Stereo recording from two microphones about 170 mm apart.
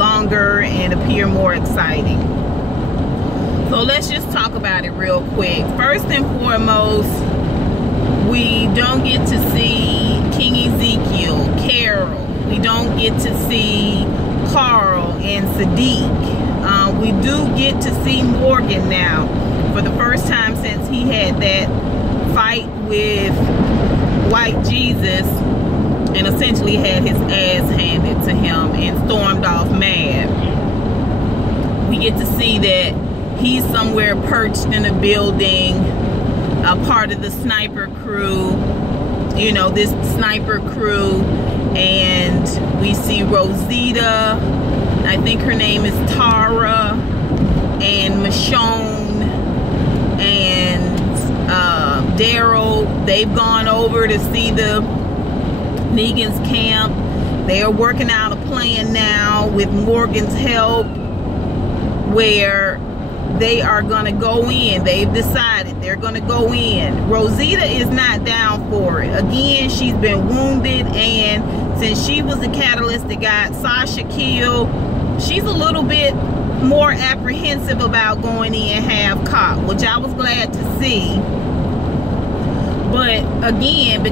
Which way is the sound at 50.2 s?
70° right (ahead or behind).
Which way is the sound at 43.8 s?
65° right (ahead or behind).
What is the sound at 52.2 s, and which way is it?
Speech, 65° right (ahead or behind).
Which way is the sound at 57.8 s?
70° right (ahead or behind).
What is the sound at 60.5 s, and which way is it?
Speech, 70° right (ahead or behind).